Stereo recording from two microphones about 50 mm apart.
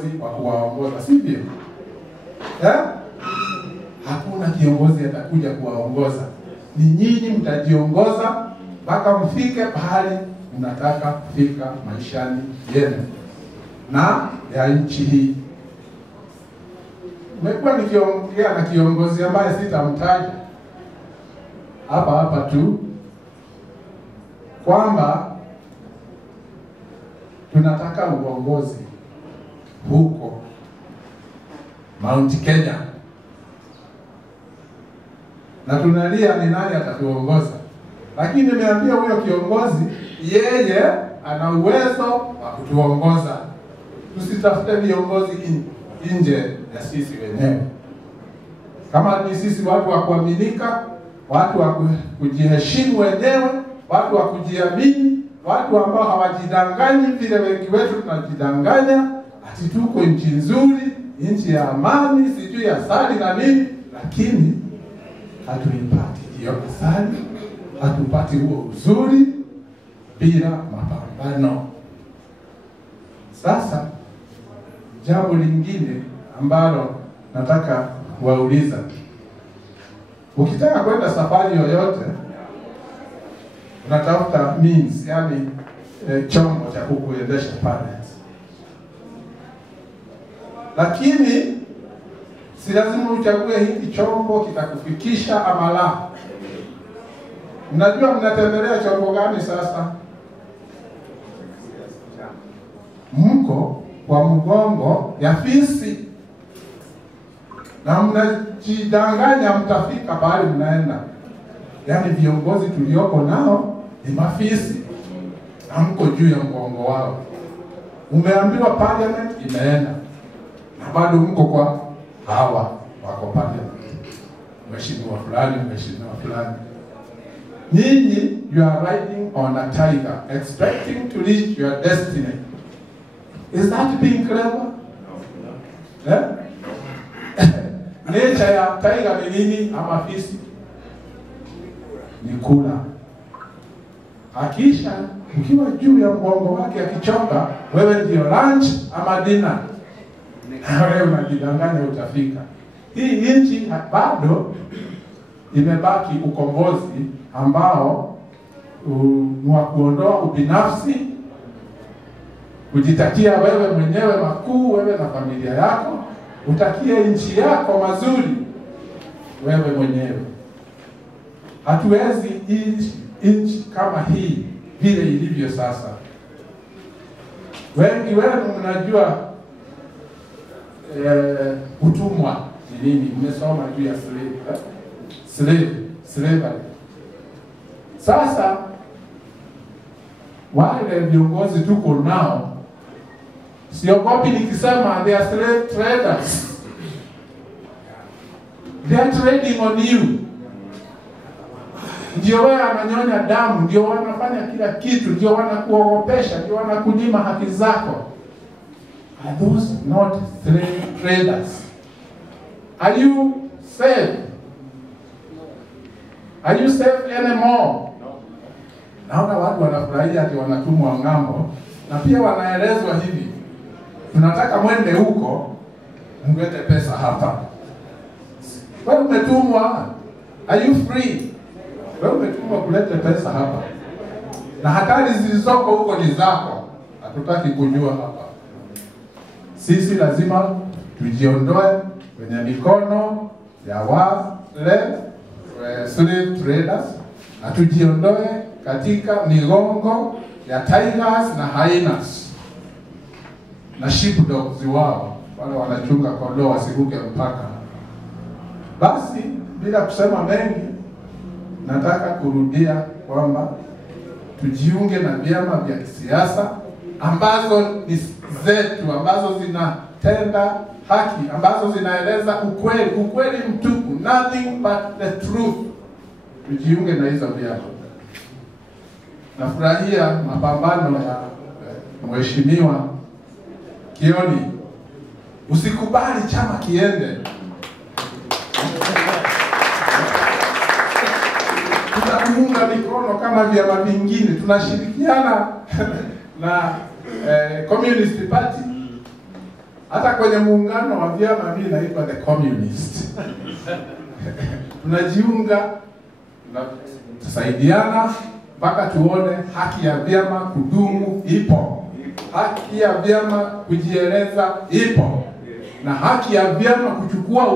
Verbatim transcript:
kuwaongoza, sivyo? Eh? Hakuna kiongozi atakuja kuwaongoza. Ni nyinyi mtajiongoza mpaka mfike pahali mnataka kufika maishani yenu na ya nchi hii. Nimekuwa nikiongea na kiongozi ambaye sitamtaja hapa hapa tu kwamba tunataka uongozi huko Mount Kenya, na tunalia ni nani atatuongoza. Lakini nimeambia huyo kiongozi yeye ana uwezo wa kutuongoza. Tusitafute viongozi nje ya sisi wenyewe. Kama ni sisi watu wa kuaminika, watu wa kujiheshimu wenyewe, watu wa kujiamini, watu ambao hawajidanganyi vile wengi wetu tunajidanganya, ati tuko nchi nzuri, nchi ya amani, sijui ya asali na nini, lakini hatuipati hiyo asali, hatupati huo uzuri bila mapambano. Sasa jambo lingine ambalo nataka kuwauliza, ukitaka kwenda safari yoyote unatafuta means, yani e, chombo cha kukuendesha pale. Lakini si lazima uchague hiki chombo kitakufikisha ama la. Mnajua mnatembelea chombo gani sasa? Mko kwa mgongo ya fisi na mnajidanganya mtafika pale mnaenda. Yaani viongozi tulioko nao ni mafisi na mko juu ya mgongo wao. Umeambiwa parliament imeenda na bado mko kwa hawa wako parliament. Mheshimiwa fulani, mheshimiwa fulani. Nyinyi, you are riding on a tiger, expecting to reach your destiny. Is that being clever? No. Eh? Nature ya tiger ni nini ama fisi? Ni kula. Akisha, ukiwa juu ya mgongo wake akichoka, wewe ndio lunch ama dinner. Wewe unajidanganya utafika. Hii nchi bado imebaki ukombozi ambao ni wa kuondoa ubinafsi, kujitakia wewe mwenyewe makuu, wewe na familia yako, utakie nchi yako mazuri wewe mwenyewe. Hatuwezi nchi nchi kama hii vile ilivyo sasa. Wengi wenu mnajua eh, utumwa ni nini, mmesoma juu ya slave, eh? slave, slavery. Sasa wale viongozi tuko nao, siogopi nikisema they are slave traders. They are trading on you. Ndio wewe ananyonya damu, ndio wanafanya kila kitu, ndio wanakuogopesha, ndio wanakunyima haki zako. Are those not slave traders? Are you safe? Are you safe anymore? Naona watu wanafurahia ati wanatumwa ngambo, na pia wanaelezwa hivi, tunataka mwende huko, mngete pesa hapa. Wewe umetumwa, are you free? Wewe umetumwa kuleta pesa hapa. Na hatari zilizoko huko ni zako. Hatutaki kujua hapa. Sisi lazima tujiondoe kwenye mikono ya wale slave traders, na tujiondoe katika migongo ya tigers na hyenas na sheepdogs wao, wale wanachunga kondoo wasiruke mpaka. Basi bila kusema mengi, nataka kurudia kwamba tujiunge na vyama vya kisiasa ambazo ni zetu, ambazo zinatenda haki, ambazo zinaeleza ukweli, ukweli mtupu, nothing but the truth. Tujiunge na hizo vyama. Nafurahia mapambano ya mheshimiwa Kioni. Usikubali chama kiende. Tunamuunga mikono kama vyama vingine, tunashirikiana na eh, Communist Party. Hata kwenye muungano wa vyama mimi naitwa the Communist. Tunajiunga na tusaidiana mpaka tuone haki ya vyama kudumu ipo. Haki ya vyama kujieleza ipo. Na haki ya vyama kuchukua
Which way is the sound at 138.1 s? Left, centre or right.
Centre.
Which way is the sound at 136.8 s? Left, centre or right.
Left.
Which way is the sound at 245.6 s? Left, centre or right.
Centre.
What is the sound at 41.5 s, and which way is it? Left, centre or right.
A man's voice, centre.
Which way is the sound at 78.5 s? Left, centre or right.
Centre.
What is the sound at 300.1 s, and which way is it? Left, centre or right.
Speech, right.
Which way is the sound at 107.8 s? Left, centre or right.
Centre.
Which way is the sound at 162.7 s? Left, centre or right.
Right.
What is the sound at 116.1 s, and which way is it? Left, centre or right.
Speech, right.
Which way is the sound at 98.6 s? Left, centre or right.
Centre.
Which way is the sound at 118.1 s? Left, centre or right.
Centre.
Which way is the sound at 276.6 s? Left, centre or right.
Centre.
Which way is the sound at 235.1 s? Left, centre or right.
Centre.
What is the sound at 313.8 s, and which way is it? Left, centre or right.
A man's voice, centre.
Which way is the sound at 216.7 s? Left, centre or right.
Centre.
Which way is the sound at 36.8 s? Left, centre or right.
Centre.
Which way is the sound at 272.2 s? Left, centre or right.
Centre.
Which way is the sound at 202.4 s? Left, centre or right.
Centre.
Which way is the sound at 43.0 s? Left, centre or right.
Right.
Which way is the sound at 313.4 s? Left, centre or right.
Centre.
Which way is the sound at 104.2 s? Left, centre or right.
Centre.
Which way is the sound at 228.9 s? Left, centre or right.
Centre.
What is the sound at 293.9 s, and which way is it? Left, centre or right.
A man's voice, right.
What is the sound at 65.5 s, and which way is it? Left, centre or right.
A man's voice, centre.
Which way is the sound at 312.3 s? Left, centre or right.
Centre.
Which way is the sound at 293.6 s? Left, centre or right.
Centre.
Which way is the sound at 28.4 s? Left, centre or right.
Right.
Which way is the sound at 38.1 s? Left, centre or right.
Right.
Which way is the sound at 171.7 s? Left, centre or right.
Centre.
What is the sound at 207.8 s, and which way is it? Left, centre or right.
A man's voice, centre.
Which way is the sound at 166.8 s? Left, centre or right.
Centre.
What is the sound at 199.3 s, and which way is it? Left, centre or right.
A man's voice, right.